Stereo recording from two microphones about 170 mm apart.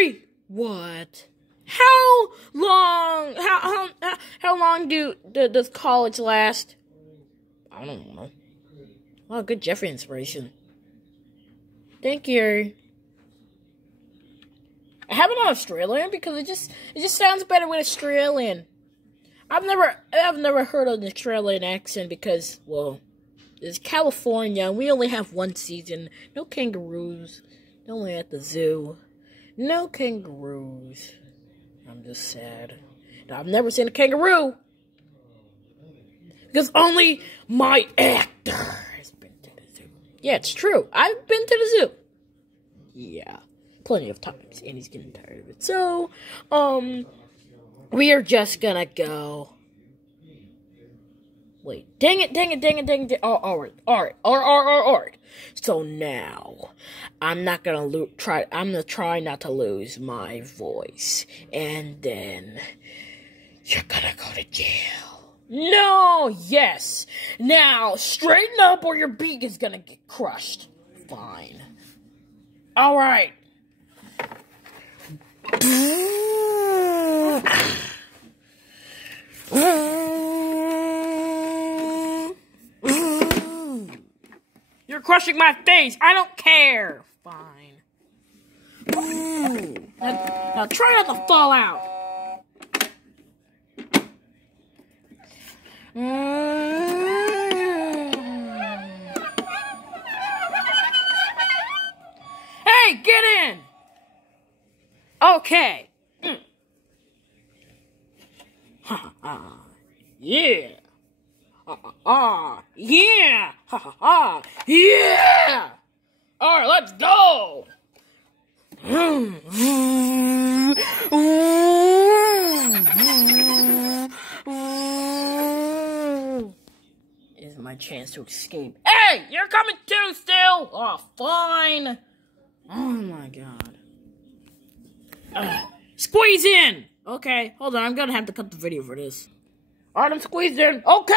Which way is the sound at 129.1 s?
Centre (ahead or behind).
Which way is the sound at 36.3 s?
15° left (ahead or behind).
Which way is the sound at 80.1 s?
20° left (ahead or behind).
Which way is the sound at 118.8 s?
10° left (ahead or behind).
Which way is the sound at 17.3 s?
Centre (ahead or behind).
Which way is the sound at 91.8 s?
50° right (ahead or behind).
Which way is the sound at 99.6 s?
30° right (ahead or behind).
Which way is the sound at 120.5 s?
15° right (ahead or behind).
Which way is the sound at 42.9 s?
15° left (ahead or behind).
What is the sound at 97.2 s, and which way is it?
Dog, centre (ahead or behind).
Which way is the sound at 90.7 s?
20° left (ahead or behind).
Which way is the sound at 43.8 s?
25° left (ahead or behind).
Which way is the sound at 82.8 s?
20° left (ahead or behind).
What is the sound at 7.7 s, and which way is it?
Speech, centre (ahead or behind).